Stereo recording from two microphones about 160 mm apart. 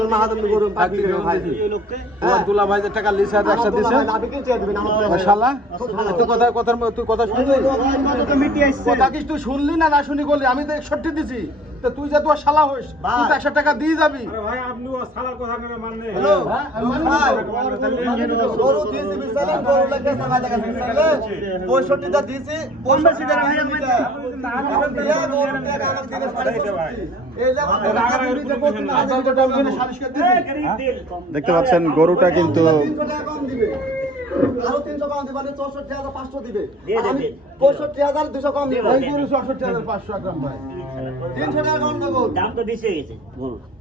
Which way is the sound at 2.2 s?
15° right (ahead or behind).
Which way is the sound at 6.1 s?
60° right (ahead or behind).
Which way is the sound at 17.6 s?
60° right (ahead or behind).